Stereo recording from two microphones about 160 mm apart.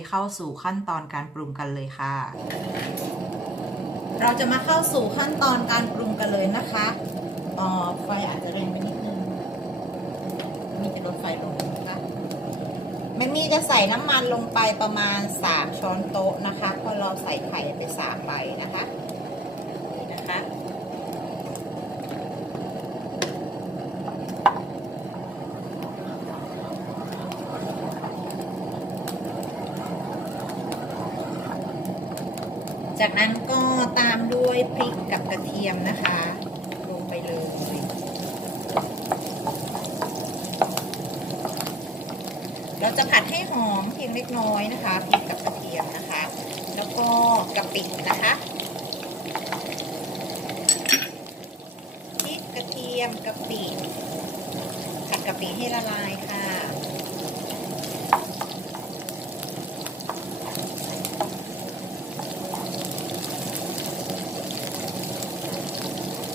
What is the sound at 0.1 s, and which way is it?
Speech, centre (ahead or behind).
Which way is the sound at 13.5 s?
30° left (ahead or behind).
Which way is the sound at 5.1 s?
20° left (ahead or behind).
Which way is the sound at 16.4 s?
35° left (ahead or behind).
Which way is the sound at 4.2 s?
55° left (ahead or behind).